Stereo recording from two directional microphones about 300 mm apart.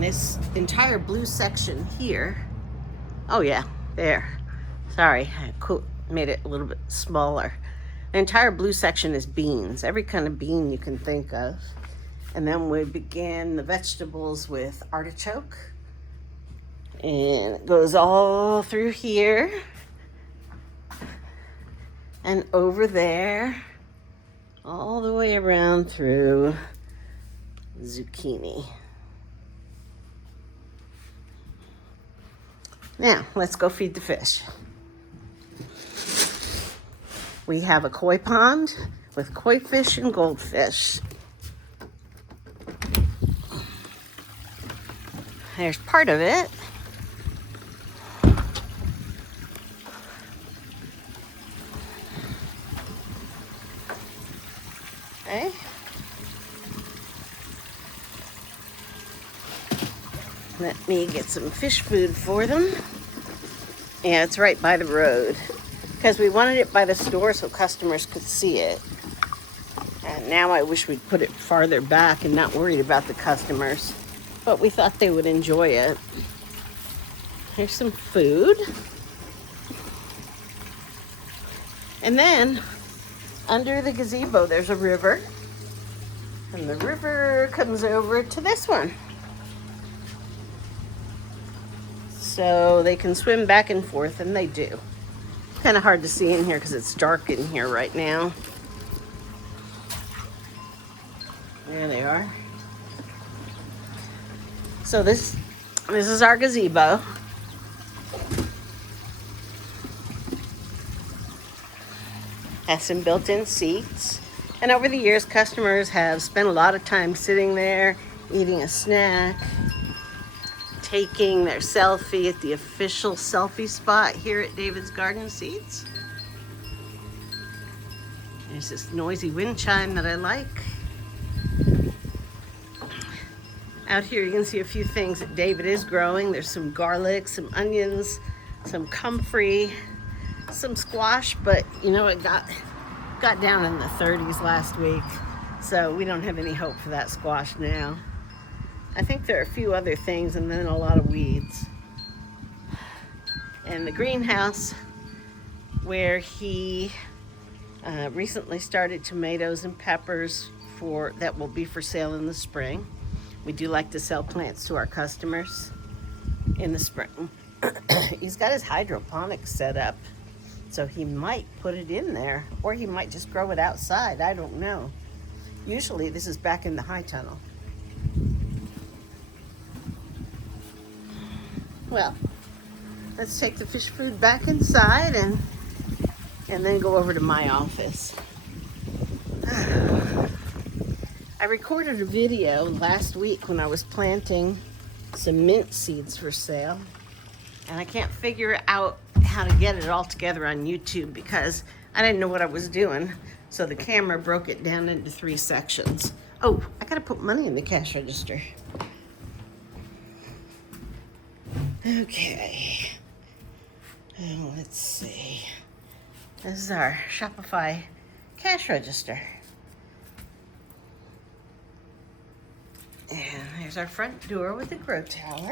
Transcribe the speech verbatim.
This entire blue section here, oh yeah, there. Sorry, I made it a little bit smaller. The entire blue section is beans, every kind of bean you can think of. And then we begin the vegetables with artichoke. And it goes all through here. And over there, all the way around through zucchini. Now, let's go feed the fish. We have a koi pond with koi fish and goldfish. There's part of it. Okay. Let me get some fish food for them. Yeah, it's right by the road. Because we wanted it by the store so customers could see it. And now I wish we'd put it farther back and not worried about the customers. But we thought they would enjoy it. Here's some food. And then, under the gazebo, there's a river. And the river comes over to this one. So they can swim back and forth, and they do. Kind of hard to see in here because it's dark in here right now. There they are. So this, this is our gazebo. Has some built-in seats. And over the years, customers have spent a lot of time sitting there, eating a snack, taking their selfie at the official selfie spot here at David's Garden Seeds. There's this noisy wind chime that I like. Out here you can see a few things that David is growing. There's some garlic, some onions, some comfrey, some squash, but you know it got got down in the thirties last week, so we don't have any hope for that squash now. I think there are a few other things and then a lot of weeds. And the greenhouse where he uh, recently started tomatoes and peppers for that will be for sale in the spring. We do like to sell plants to our customers in the spring. He's got his hydroponics set up, so he might put it in there, or he might just grow it outside. I don't know. Usually this is back in the high tunnel. Well, let's take the fish food back inside and and then go over to my office. I recorded a video last week when I was planting some mint seeds for sale, and I can't figure out how to get it all together on YouTube because I didn't know what I was doing, so the camera broke it down into three sections. Oh, I gotta put money in the cash register. Okay, oh, let's see. This is our Shopify cash register. And there's our front door with the grow tower.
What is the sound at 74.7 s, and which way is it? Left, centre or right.
Speech, centre.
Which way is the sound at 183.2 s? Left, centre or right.
Centre.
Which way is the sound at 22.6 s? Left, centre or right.
Centre.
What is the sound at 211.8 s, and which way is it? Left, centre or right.
Speech, right.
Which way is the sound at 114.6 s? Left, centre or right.
Centre.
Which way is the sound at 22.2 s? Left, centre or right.
Centre.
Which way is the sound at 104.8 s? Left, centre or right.
Centre.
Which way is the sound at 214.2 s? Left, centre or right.
Right.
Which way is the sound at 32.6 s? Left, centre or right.
Centre.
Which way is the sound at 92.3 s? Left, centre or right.
Centre.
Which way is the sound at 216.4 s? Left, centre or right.
Centre.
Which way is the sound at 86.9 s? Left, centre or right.
Centre.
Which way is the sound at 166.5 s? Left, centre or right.
Centre.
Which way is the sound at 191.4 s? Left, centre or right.
Centre.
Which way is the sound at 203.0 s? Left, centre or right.
Centre.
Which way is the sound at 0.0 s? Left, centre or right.
Right.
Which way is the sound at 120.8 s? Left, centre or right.
Centre.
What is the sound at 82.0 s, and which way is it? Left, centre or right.
Speech, left.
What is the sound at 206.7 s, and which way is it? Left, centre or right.
A woman's voice, centre.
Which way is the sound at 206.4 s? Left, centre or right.
Centre.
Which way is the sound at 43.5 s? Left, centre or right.
Centre.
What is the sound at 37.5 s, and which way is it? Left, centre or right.
Speech, centre.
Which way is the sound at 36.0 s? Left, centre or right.
Right.